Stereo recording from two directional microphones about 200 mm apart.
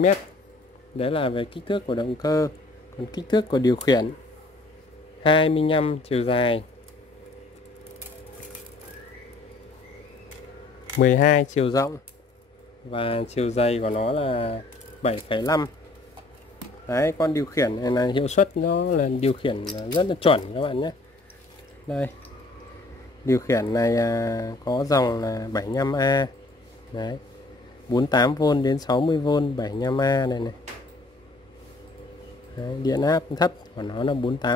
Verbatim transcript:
mét. Đấy là về kích thước của động cơ. Còn kích thước của điều khiển hai mươi lăm chiều dài, mười hai chiều rộng và chiều dày của nó là bảy phẩy năm. Đấy, con điều khiển này là hiệu suất nó là điều khiển rất là chuẩn các bạn nhé. Đây, điều khiển này có dòng là bảy mươi lăm A. Đấy, bốn mươi tám vôn đến sáu mươi vôn, bảy mươi lăm A này này. Đấy, điện áp thấp của nó là bốn mươi tám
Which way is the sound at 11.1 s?
40° left (ahead or behind).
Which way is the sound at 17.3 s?
15° left (ahead or behind).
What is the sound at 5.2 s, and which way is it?
Speech, 25° left (ahead or behind).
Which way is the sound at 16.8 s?
15° left (ahead or behind).